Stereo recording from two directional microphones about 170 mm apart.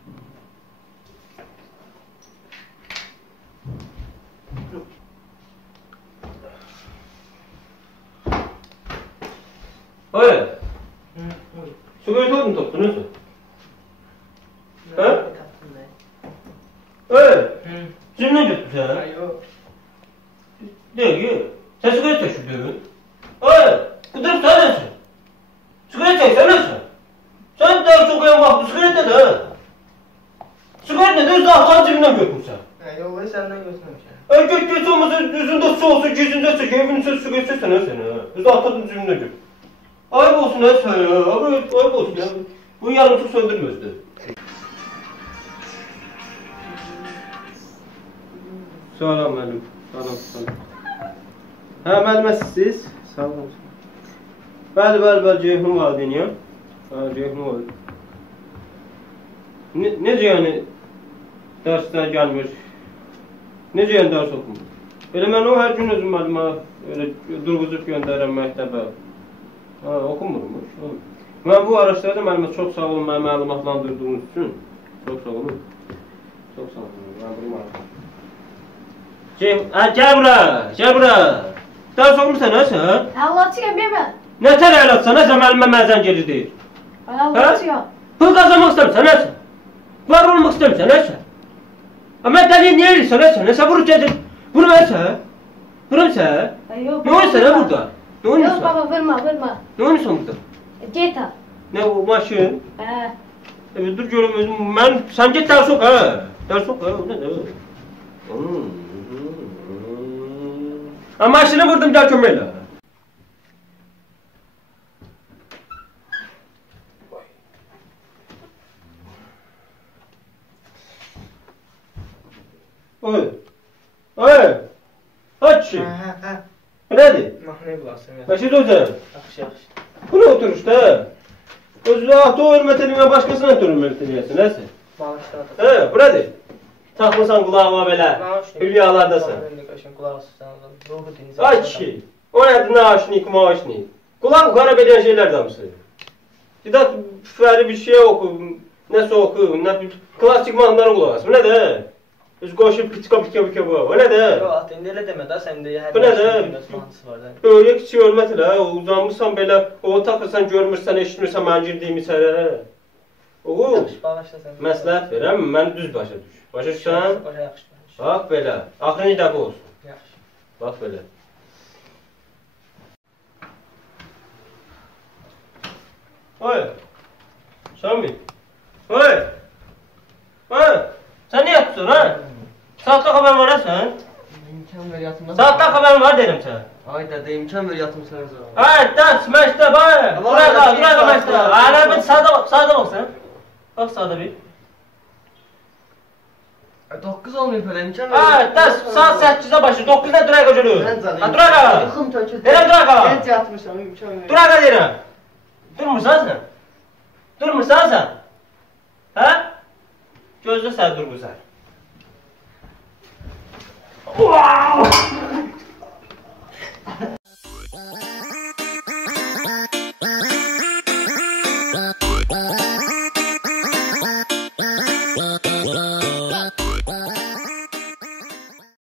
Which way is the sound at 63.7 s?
10° left (ahead or behind).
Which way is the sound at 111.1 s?
10° right (ahead or behind).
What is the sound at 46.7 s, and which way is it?
Music, 5° left (ahead or behind).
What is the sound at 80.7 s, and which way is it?
A man's voice, 5° right (ahead or behind).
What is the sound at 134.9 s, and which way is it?
A man's voice, centre (ahead or behind).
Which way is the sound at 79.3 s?
10° left (ahead or behind).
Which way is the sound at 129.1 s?
5° left (ahead or behind).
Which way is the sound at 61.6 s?
10° left (ahead or behind).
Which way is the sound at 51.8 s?
10° left (ahead or behind).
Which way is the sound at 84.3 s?
5° left (ahead or behind).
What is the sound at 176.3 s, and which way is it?
Speech, 5° left (ahead or behind).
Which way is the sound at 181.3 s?
Centre (ahead or behind).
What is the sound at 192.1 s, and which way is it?
A man's voice, 5° left (ahead or behind).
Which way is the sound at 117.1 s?
15° left (ahead or behind).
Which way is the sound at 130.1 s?
Centre (ahead or behind).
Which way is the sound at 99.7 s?
Centre (ahead or behind).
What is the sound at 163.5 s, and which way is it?
Speech, centre (ahead or behind).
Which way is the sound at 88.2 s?
Centre (ahead or behind).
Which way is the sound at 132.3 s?
Centre (ahead or behind).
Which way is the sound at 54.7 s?
15° left (ahead or behind).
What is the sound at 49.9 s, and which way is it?
Speech, 15° right (ahead or behind).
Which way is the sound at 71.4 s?
10° left (ahead or behind).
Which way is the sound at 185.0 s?
Centre (ahead or behind).